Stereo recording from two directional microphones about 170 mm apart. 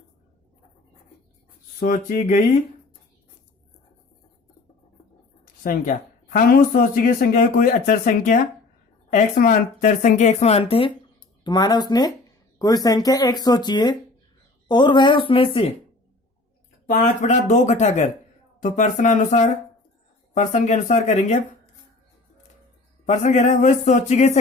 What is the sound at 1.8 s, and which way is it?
Speech, 60° left (ahead or behind).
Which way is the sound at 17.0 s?
45° left (ahead or behind).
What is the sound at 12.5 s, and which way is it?
Speech, 20° left (ahead or behind).